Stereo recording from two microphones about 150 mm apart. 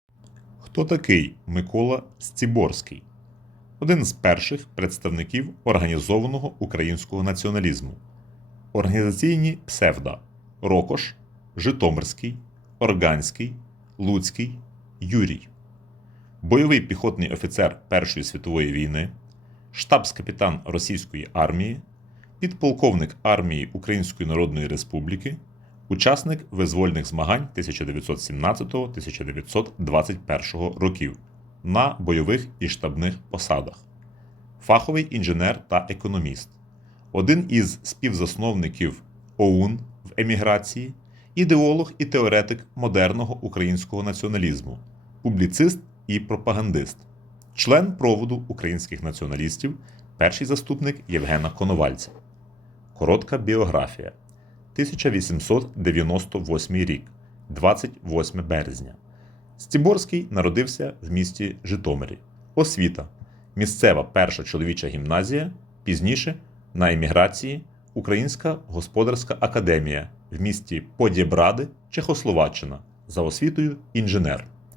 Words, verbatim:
Хто такий Микола Стіборський? Один з перших представників організованого українського націоналізму. Організаційні псевда – Рокош, Житомирський, Органський, Луцький, Юрій. Бойовий піхотний офіцер Першої світової війни, штабс-капітан російської армії, підполковник армії Української Народної Республіки, учасник визвольних змагань тисяча дев'ятсот сімнадцятого - тисяча дев'ятсот двадцять першого років на бойових і штабних посадах. Фаховий інженер та економіст. Один із співзасновників ОУН в еміграції, ідеолог і теоретик модерного українського націоналізму, публіцист і пропагандист. Член проводу українських націоналістів, перший заступник Євгена Коновальця. Коротка біографія. тисяча вісімсот дев'яносто восьмий рік, двадцять восьме березня. Стіборський народився в місті Житомирі. Освіта. Місцева перша чоловіча гімназія, пізніше на еміграції Українська господарська академія в місті Подєбради, Чехословаччина, за освітою інженер.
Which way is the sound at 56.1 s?
60° right (ahead or behind).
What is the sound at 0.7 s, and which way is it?
Speech, 70° right (ahead or behind).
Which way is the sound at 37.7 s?
60° right (ahead or behind).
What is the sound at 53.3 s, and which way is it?
Speech, 60° right (ahead or behind).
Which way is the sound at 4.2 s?
65° right (ahead or behind).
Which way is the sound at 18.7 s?
60° right (ahead or behind).